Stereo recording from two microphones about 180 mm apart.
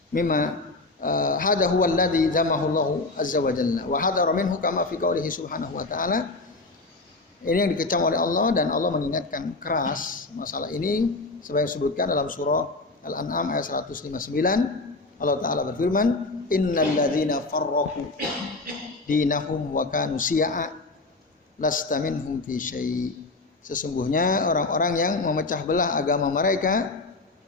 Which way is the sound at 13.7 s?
50° left (ahead or behind).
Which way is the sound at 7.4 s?
50° left (ahead or behind).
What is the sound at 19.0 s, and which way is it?
Speech, 45° left (ahead or behind).